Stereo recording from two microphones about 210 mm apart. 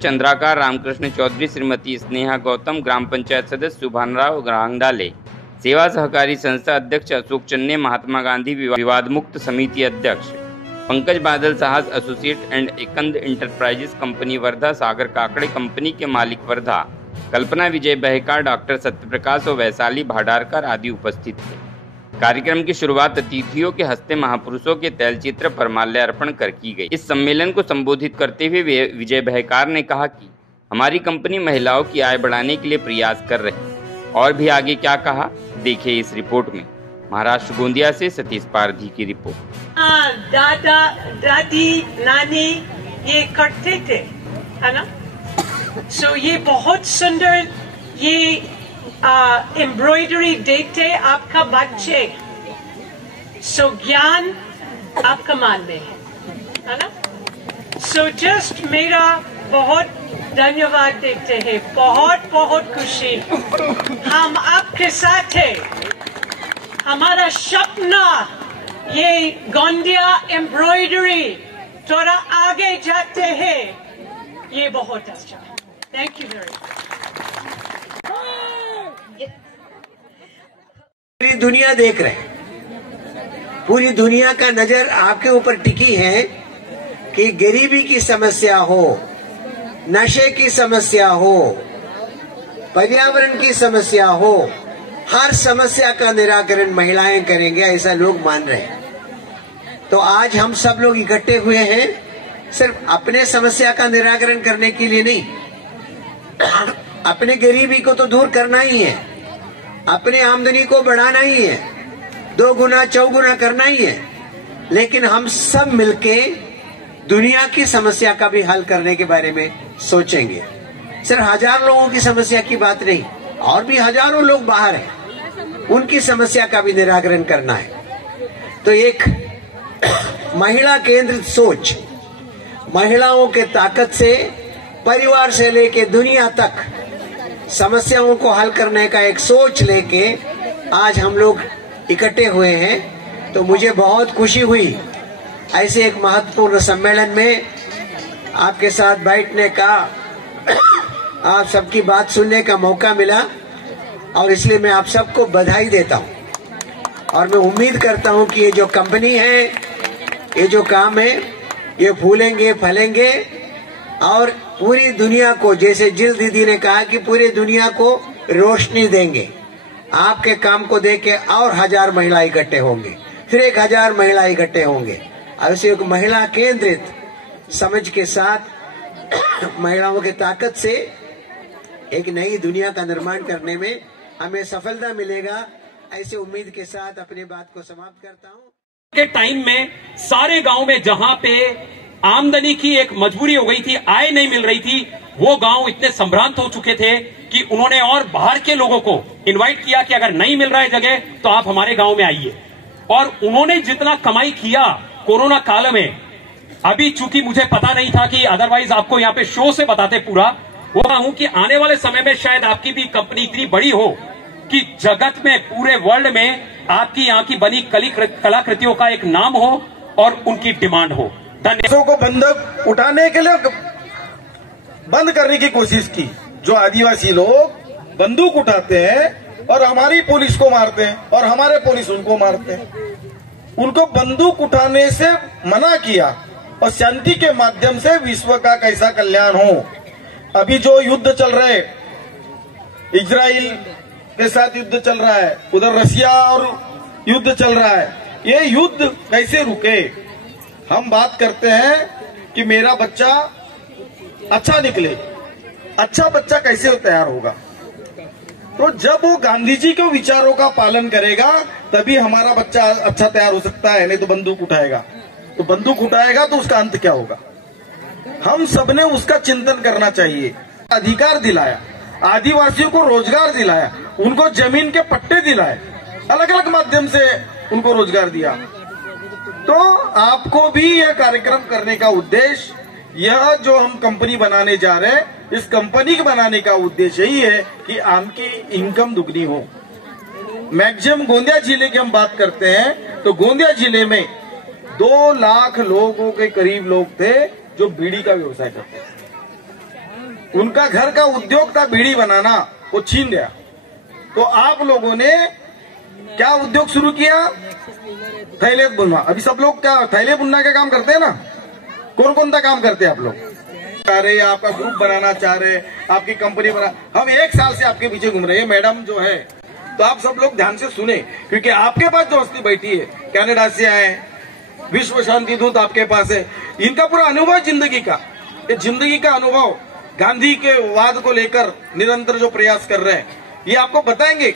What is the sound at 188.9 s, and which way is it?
A man's voice, 25° left (ahead or behind).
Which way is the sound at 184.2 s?
60° left (ahead or behind).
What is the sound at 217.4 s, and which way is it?
A man's voice, 25° left (ahead or behind).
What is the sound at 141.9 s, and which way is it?
Speech, 60° left (ahead or behind).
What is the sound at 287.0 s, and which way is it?
A man's voice, 50° left (ahead or behind).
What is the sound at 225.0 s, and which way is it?
A man's voice, 45° left (ahead or behind).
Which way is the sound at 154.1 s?
55° left (ahead or behind).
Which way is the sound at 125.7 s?
55° left (ahead or behind).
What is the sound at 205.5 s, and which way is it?
A man's voice, 25° left (ahead or behind).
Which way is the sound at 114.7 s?
55° left (ahead or behind).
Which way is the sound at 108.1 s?
55° left (ahead or behind).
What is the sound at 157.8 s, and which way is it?
A man's voice, 60° left (ahead or behind).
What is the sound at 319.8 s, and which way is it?
A man's voice, 55° left (ahead or behind).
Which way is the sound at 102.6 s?
90° left.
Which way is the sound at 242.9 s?
45° left (ahead or behind).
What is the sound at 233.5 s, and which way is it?
A man's voice, 45° left (ahead or behind).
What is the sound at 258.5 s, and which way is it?
A man's voice, 45° left (ahead or behind).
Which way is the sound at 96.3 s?
55° left (ahead or behind).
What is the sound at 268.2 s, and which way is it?
A man's voice, 50° left (ahead or behind).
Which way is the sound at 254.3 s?
45° left (ahead or behind).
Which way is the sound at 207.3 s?
25° left (ahead or behind).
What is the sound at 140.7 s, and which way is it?
A man's voice, 75° left (ahead or behind).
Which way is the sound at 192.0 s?
25° left (ahead or behind).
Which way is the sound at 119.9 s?
65° left (ahead or behind).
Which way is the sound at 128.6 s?
60° left (ahead or behind).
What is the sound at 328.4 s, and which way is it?
A man's voice, 55° left (ahead or behind).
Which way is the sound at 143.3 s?
55° left (ahead or behind).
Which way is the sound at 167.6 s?
60° left (ahead or behind).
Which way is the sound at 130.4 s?
55° left (ahead or behind).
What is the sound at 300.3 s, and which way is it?
A man's voice, 50° left (ahead or behind).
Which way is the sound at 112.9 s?
90° left.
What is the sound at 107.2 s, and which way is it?
A man's voice, 90° left.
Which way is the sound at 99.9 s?
90° left.